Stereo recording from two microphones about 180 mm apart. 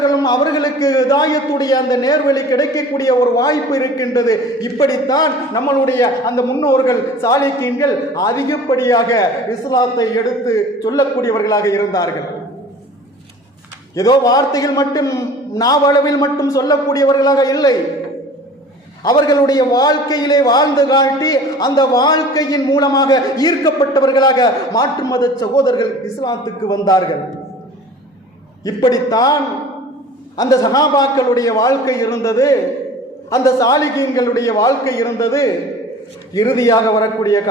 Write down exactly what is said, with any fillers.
அவர்களுக்கு ஹிதாயத்துடைய அந்த நேர்வழி கிடைக்கக்கூடிய ஒரு வாய்ப்பு இருக்கின்றது. இப்படித்தான் நம்மளுடைய அந்த முன்னோர்கள் சாலிகீன்கள் அதிகப்படியாக இஸ்லாத்தை எடுத்து சொல்லக்கூடியவர்களாக இருந்தார்கள். ஏதோ வார்த்தைகள் மட்டும் நாவளவில் மட்டும் சொல்லக்கூடியவர்களாக இல்லை, அவர்களுடைய வாழ்க்கையிலே வாழ்ந்து காட்டி அந்த வாழ்க்கையின் மூலமாக ஈர்க்கப்பட்டவர்களாக மாற்று மத சகோதரர்கள் இஸ்லாத்துக்கு வந்தார்கள். இப்படித்தான் அந்த சஹாபாக்களுடைய வாழ்க்கை இருந்தது, அந்த சாலிகீன்களுடைய வாழ்க்கை இருந்தது. இறுதியாக வரக்கூடிய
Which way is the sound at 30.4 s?
20° left (ahead or behind).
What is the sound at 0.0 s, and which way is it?
A man's voice, 20° left (ahead or behind).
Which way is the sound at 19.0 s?
20° left (ahead or behind).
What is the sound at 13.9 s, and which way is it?
A man's voice, 20° left (ahead or behind).